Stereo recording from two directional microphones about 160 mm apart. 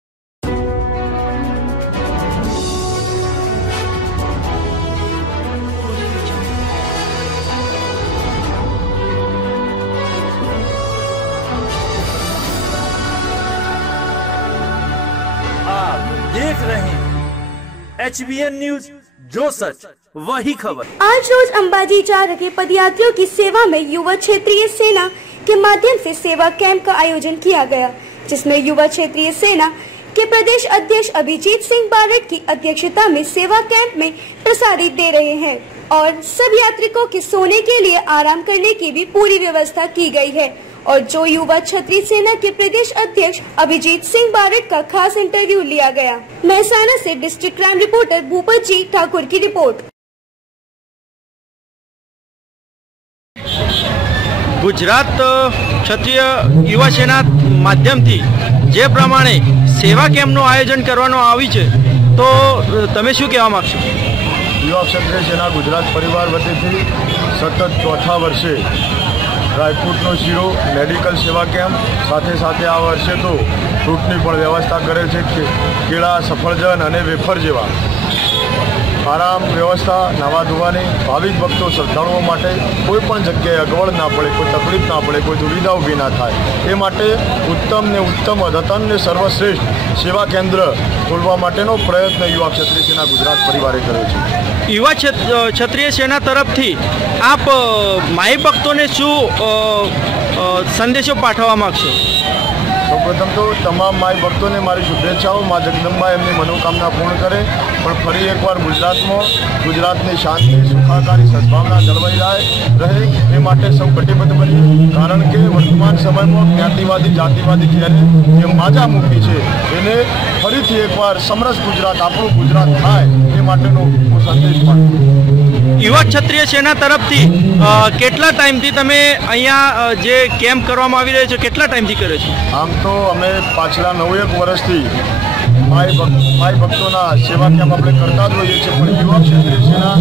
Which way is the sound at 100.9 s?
Centre (ahead or behind).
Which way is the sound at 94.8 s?
5° left (ahead or behind).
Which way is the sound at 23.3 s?
10° right (ahead or behind).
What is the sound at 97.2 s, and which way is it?
Speech, centre (ahead or behind).